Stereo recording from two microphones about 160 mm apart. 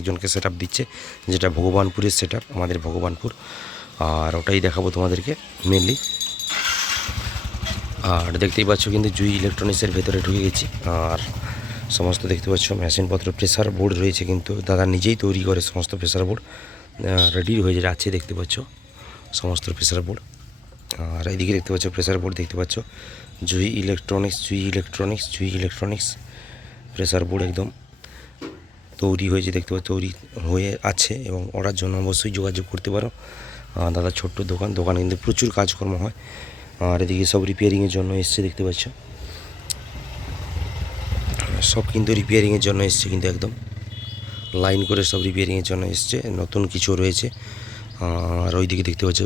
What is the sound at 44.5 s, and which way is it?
Speech, 20° left (ahead or behind).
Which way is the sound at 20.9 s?
Centre (ahead or behind).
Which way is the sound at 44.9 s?
Centre (ahead or behind).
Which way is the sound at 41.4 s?
10° right (ahead or behind).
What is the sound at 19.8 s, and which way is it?
Speech, 10° left (ahead or behind).